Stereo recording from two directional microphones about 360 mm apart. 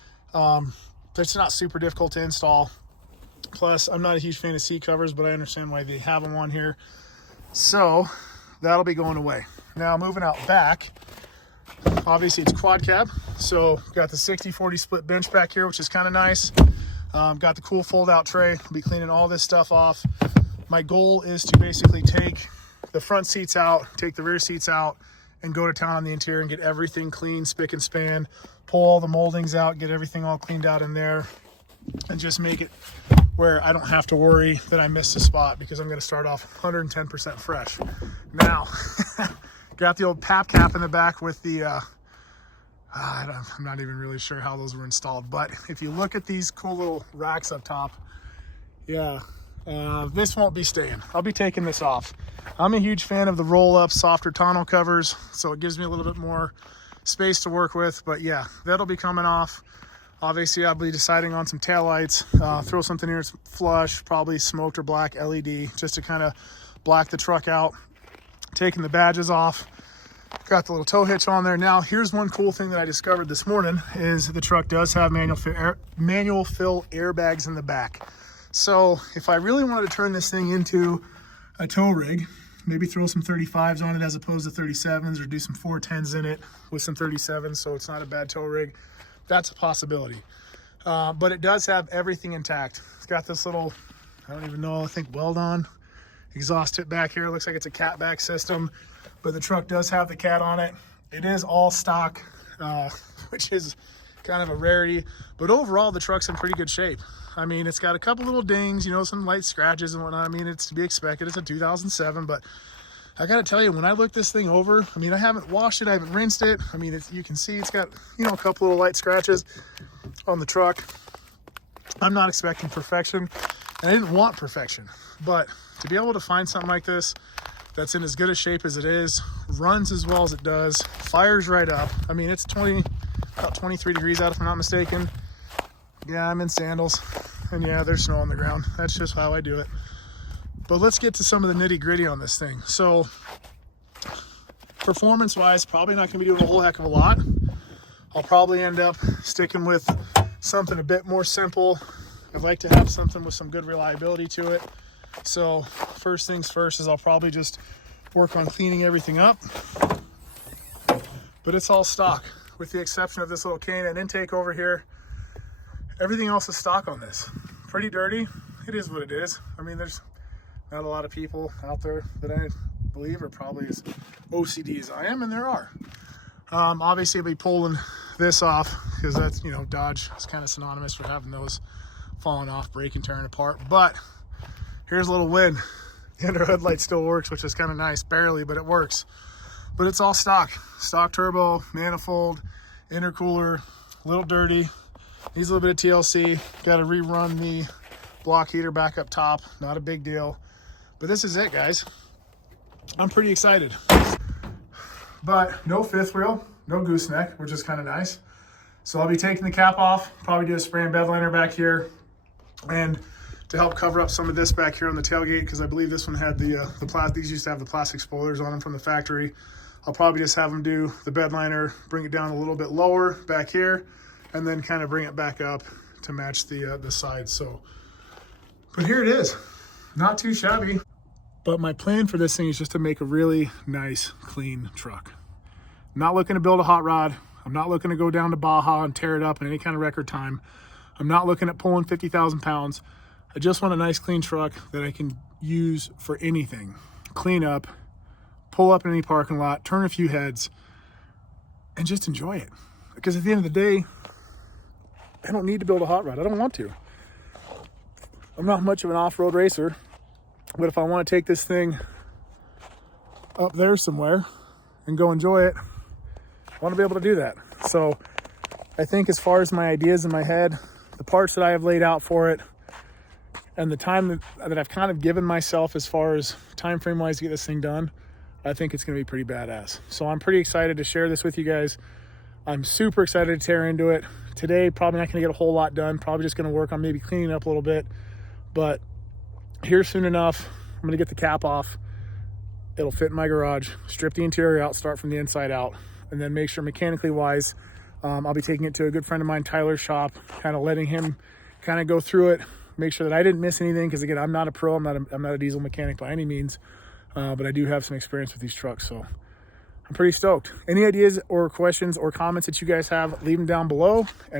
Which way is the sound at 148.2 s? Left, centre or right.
Centre.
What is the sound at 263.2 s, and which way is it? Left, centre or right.
Speech, centre.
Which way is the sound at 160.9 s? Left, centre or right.
Centre.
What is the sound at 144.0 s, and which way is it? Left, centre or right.
Walk, centre.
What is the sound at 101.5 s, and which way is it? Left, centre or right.
Speech, centre.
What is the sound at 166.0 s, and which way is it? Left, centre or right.
Speech, centre.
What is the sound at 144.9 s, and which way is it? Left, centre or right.
Speech, centre.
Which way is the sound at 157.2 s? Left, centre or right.
Left.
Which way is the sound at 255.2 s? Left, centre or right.
Centre.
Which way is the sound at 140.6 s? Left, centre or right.
Centre.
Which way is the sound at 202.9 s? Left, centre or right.
Centre.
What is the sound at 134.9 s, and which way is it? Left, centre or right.
Speech, centre.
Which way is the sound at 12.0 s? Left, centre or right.
Centre.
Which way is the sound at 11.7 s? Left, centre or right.
Centre.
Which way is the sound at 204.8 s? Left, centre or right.
Centre.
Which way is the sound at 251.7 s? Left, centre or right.
Centre.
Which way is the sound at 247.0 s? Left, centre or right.
Centre.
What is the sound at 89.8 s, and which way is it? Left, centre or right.
Speech, centre.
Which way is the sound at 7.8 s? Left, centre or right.
Centre.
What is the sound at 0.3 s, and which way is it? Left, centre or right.
Speech, centre.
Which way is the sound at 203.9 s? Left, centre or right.
Centre.